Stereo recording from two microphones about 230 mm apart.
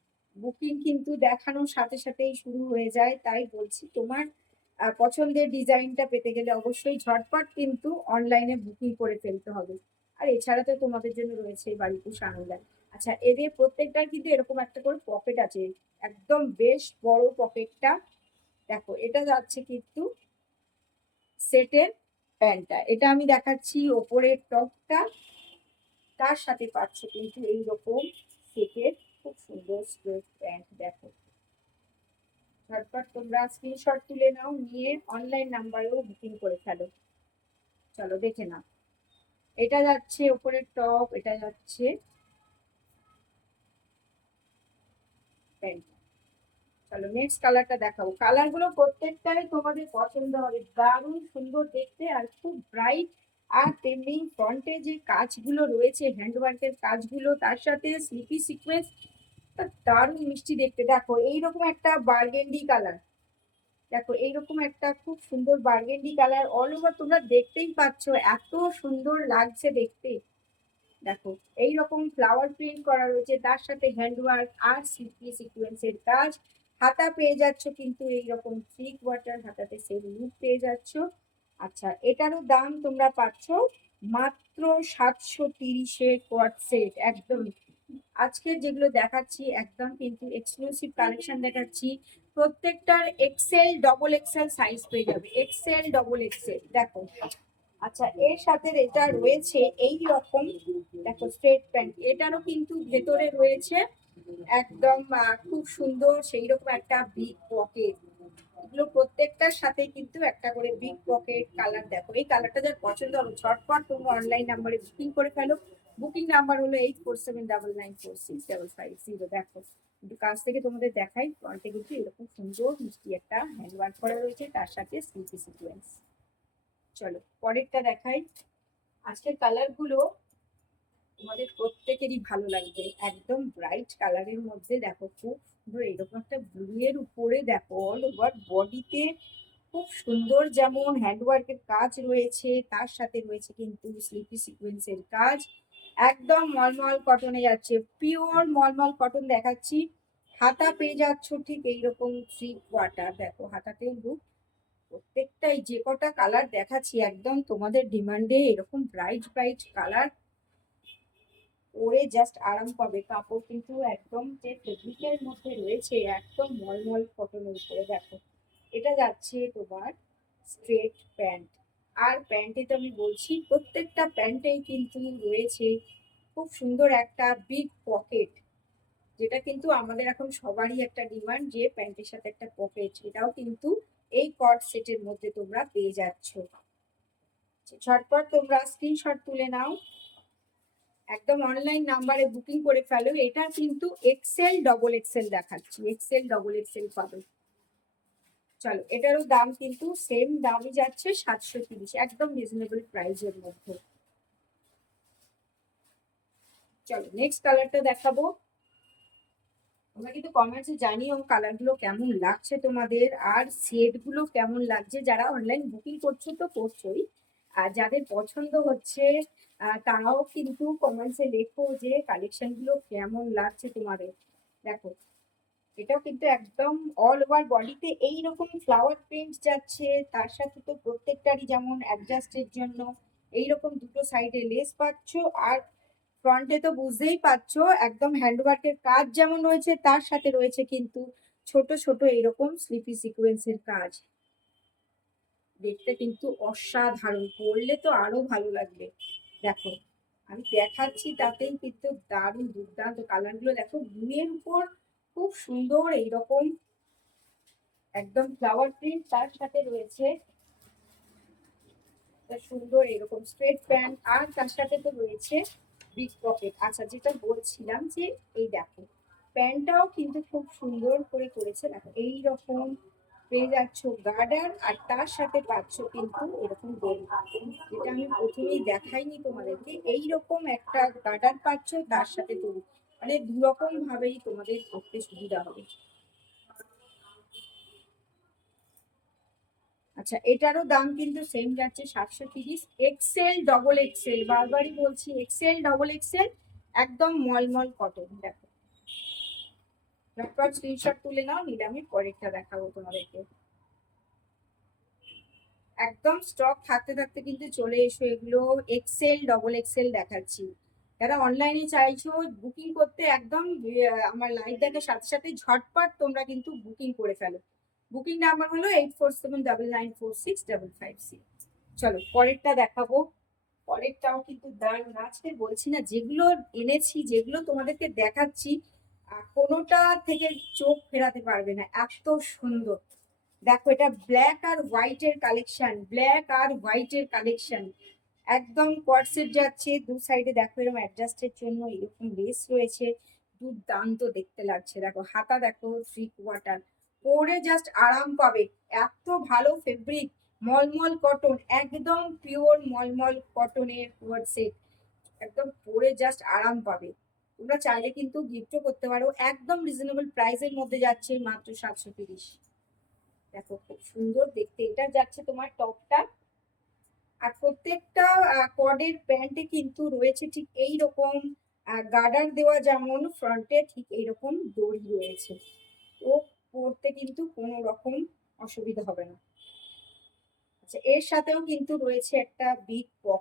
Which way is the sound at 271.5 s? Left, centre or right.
Centre.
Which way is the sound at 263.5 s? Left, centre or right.
Centre.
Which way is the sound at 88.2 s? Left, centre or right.
Centre.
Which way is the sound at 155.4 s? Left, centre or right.
Centre.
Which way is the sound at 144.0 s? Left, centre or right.
Centre.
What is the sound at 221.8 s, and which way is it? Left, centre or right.
Speech, centre.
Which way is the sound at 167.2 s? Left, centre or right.
Left.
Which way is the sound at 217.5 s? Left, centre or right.
Centre.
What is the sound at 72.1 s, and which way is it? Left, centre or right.
A woman's voice, centre.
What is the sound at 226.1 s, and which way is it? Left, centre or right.
Speech, centre.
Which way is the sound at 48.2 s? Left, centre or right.
Centre.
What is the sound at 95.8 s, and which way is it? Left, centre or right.
A woman's voice, centre.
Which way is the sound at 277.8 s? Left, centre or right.
Centre.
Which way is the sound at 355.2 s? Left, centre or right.
Centre.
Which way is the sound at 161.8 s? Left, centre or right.
Centre.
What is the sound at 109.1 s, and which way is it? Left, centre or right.
A woman's voice, centre.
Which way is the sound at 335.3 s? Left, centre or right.
Centre.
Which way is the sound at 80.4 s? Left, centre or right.
Centre.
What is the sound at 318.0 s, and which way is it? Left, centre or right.
A woman's voice, centre.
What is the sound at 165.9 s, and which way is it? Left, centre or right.
A woman's voice, centre.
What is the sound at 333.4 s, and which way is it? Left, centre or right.
A woman's voice, centre.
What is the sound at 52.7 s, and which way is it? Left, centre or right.
A woman's voice, centre.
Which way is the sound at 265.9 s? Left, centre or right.
Centre.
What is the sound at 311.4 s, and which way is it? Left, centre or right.
A woman's voice, centre.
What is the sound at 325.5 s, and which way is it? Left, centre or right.
A woman's voice, centre.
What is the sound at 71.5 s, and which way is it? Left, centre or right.
A woman's voice, centre.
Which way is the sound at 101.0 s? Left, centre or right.
Centre.